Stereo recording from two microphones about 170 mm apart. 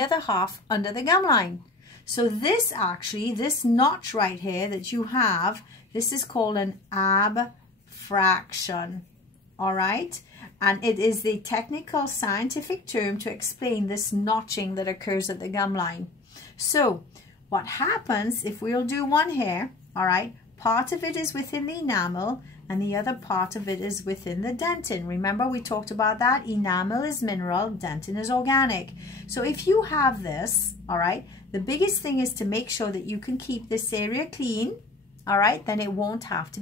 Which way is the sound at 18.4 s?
20° left (ahead or behind).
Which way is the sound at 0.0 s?
25° left (ahead or behind).